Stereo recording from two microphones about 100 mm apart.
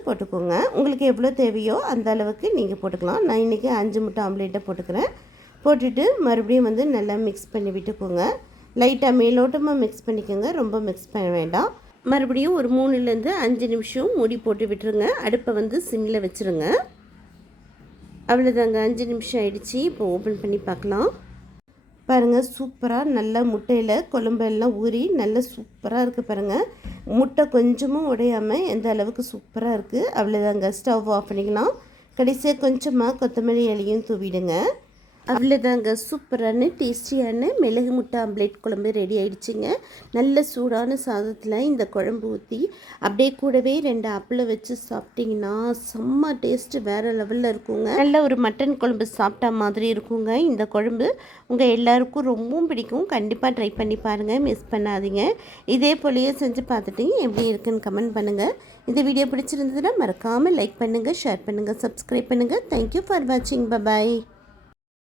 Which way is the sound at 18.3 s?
25° right (ahead or behind).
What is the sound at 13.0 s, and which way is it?
A woman's voice, 25° right (ahead or behind).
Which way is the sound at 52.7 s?
15° right (ahead or behind).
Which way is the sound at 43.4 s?
45° right (ahead or behind).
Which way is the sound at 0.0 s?
30° right (ahead or behind).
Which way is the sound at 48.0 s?
5° right (ahead or behind).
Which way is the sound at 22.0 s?
35° right (ahead or behind).